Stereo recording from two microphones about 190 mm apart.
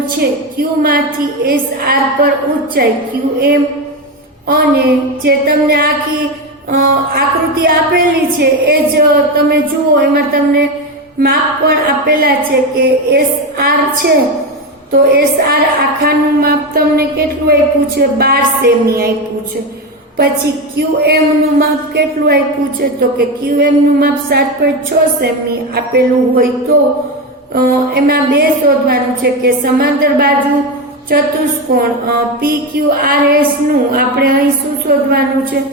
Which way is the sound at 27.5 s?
50° right (ahead or behind).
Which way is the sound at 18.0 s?
55° right (ahead or behind).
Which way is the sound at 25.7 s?
50° right (ahead or behind).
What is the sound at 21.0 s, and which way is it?
A woman's voice, 50° right (ahead or behind).